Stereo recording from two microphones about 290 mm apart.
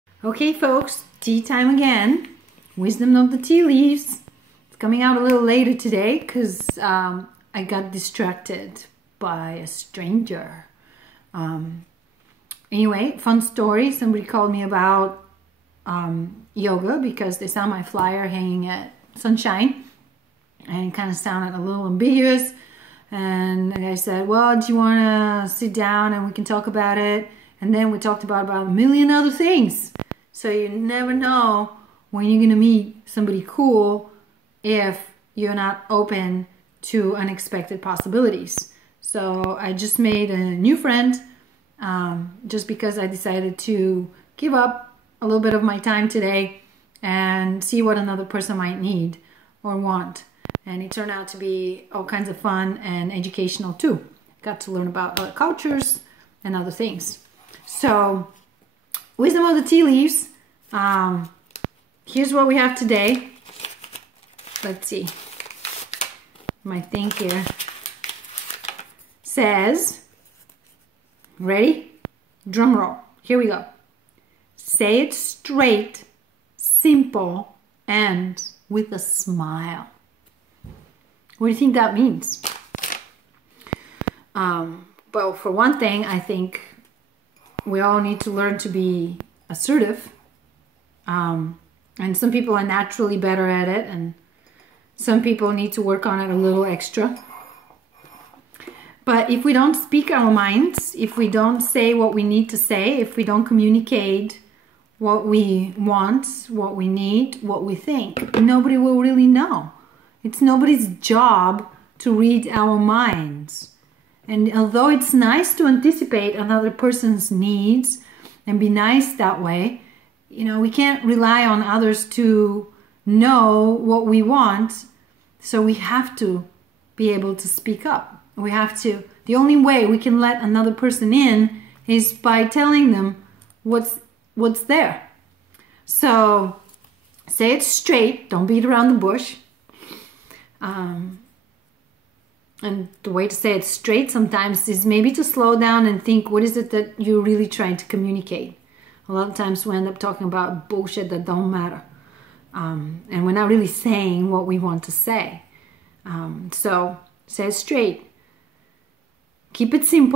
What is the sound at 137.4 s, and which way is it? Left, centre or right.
A woman's voice, centre.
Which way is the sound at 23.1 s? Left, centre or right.
Centre.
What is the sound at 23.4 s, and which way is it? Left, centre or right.
Speech, centre.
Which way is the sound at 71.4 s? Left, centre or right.
Centre.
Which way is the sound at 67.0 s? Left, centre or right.
Left.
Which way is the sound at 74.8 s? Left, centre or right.
Centre.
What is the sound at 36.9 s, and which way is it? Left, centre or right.
Speech, centre.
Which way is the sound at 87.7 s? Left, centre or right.
Centre.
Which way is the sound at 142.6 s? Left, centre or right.
Centre.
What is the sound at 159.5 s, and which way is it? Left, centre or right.
A woman's voice, centre.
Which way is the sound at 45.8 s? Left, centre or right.
Centre.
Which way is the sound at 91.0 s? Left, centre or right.
Centre.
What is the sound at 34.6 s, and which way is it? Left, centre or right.
A woman's voice, centre.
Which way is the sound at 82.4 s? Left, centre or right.
Left.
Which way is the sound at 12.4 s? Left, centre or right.
Centre.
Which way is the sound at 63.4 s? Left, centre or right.
Left.